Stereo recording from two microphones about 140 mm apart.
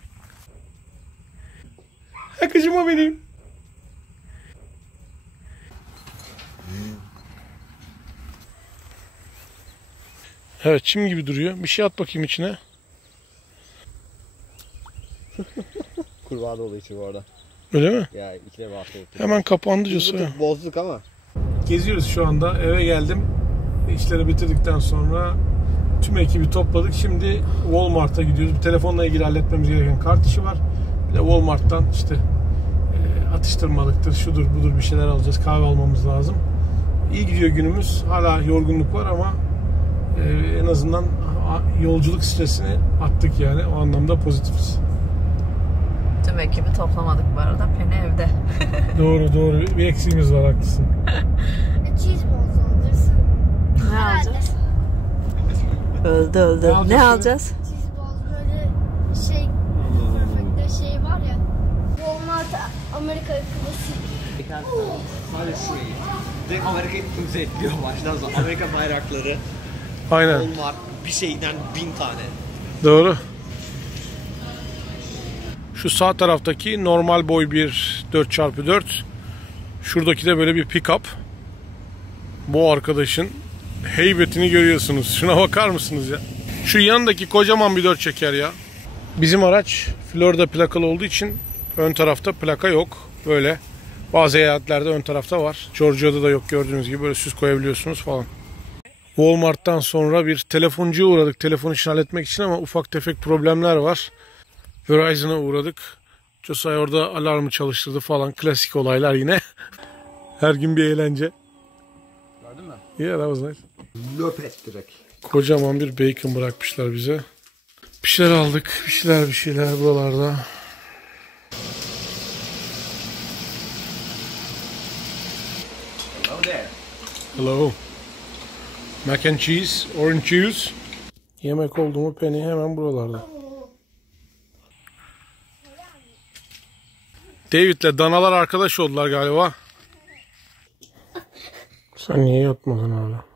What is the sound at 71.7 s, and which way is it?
A man's voice, 90° right.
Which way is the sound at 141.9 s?
40° right (ahead or behind).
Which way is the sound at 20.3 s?
60° left (ahead or behind).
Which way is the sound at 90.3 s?
5° right (ahead or behind).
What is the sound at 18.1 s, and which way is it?
Speech, 65° left (ahead or behind).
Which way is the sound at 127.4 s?
10° left (ahead or behind).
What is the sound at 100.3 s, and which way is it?
Speech, 15° right (ahead or behind).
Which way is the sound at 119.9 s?
25° right (ahead or behind).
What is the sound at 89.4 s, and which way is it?
Speech, 15° left (ahead or behind).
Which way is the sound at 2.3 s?
5° left (ahead or behind).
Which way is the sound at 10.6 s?
5° right (ahead or behind).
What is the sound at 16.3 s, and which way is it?
Speech, 30° left (ahead or behind).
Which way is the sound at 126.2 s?
15° left (ahead or behind).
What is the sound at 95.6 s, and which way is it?
Speech, 5° left (ahead or behind).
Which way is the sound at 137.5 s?
5° right (ahead or behind).